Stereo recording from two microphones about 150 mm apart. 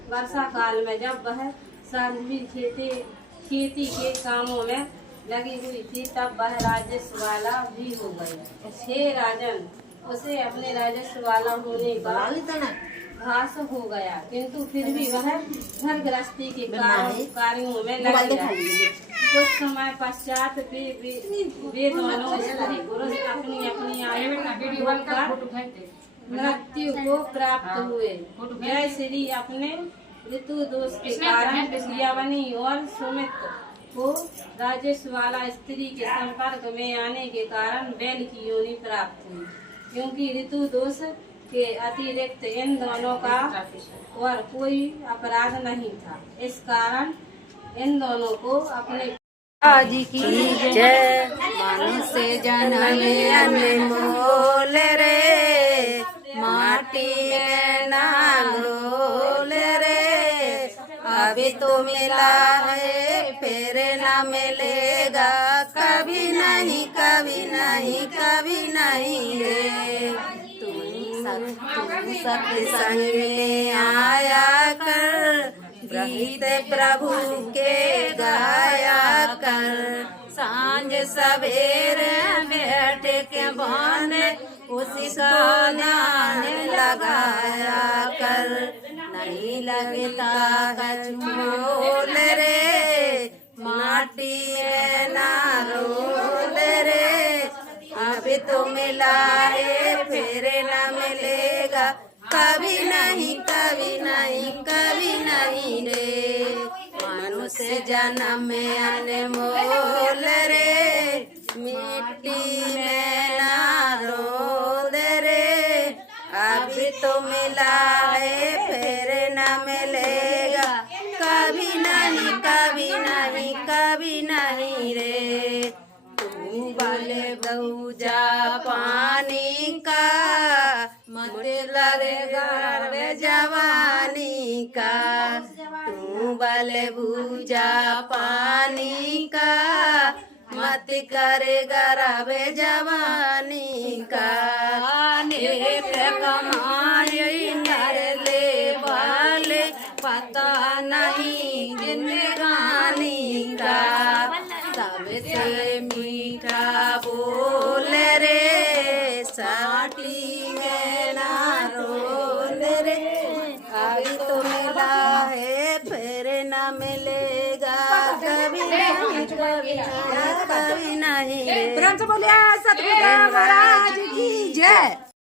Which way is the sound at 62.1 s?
20° right (ahead or behind).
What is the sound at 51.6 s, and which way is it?
Speech, 20° left (ahead or behind).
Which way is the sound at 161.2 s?
20° right (ahead or behind).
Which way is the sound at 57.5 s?
15° right (ahead or behind).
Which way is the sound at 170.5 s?
15° right (ahead or behind).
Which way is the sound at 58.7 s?
15° right (ahead or behind).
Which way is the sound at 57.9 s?
15° right (ahead or behind).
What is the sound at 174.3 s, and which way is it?
A child's voice, 30° left (ahead or behind).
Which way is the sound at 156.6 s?
20° left (ahead or behind).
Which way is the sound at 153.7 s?
15° right (ahead or behind).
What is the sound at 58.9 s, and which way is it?
Mantra, 20° left (ahead or behind).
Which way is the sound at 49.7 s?
20° left (ahead or behind).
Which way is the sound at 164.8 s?
30° right (ahead or behind).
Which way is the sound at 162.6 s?
15° right (ahead or behind).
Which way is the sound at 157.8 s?
15° right (ahead or behind).